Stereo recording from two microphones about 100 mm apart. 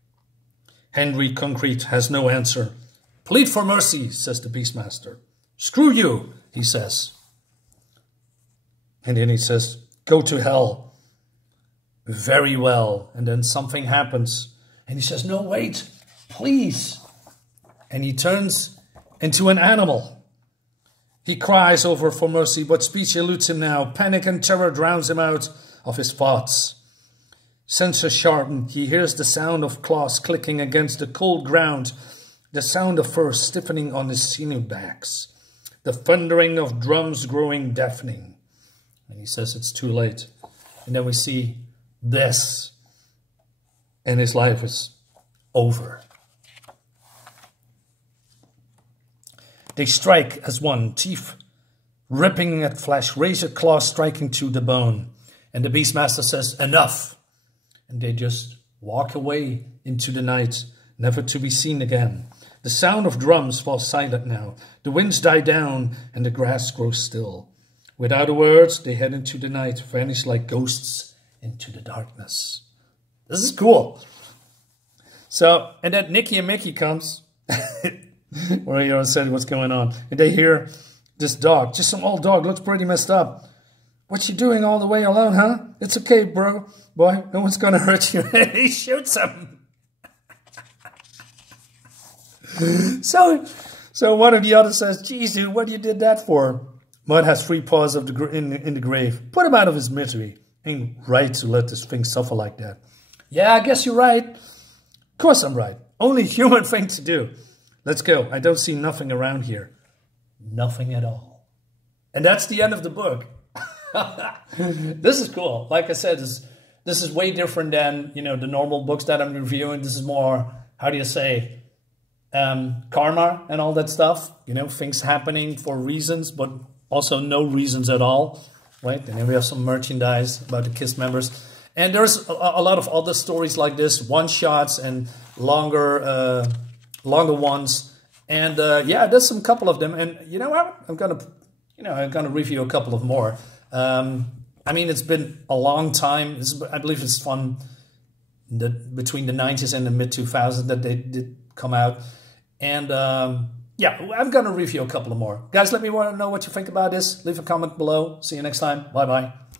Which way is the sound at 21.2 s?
45° right (ahead or behind).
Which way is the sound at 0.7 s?
40° right (ahead or behind).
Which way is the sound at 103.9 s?
35° right (ahead or behind).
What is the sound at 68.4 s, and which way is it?
Speech, 50° right (ahead or behind).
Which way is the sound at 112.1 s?
40° right (ahead or behind).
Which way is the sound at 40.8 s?
35° right (ahead or behind).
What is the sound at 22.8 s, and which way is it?
Speech, 45° right (ahead or behind).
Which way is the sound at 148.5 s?
35° right (ahead or behind).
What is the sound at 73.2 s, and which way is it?
Speech, 40° right (ahead or behind).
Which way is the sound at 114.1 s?
45° right (ahead or behind).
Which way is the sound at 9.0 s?
40° right (ahead or behind).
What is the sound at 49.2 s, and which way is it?
A man's voice, 30° right (ahead or behind).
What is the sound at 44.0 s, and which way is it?
Speech, 45° right (ahead or behind).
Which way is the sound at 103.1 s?
15° right (ahead or behind).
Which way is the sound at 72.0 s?
45° right (ahead or behind).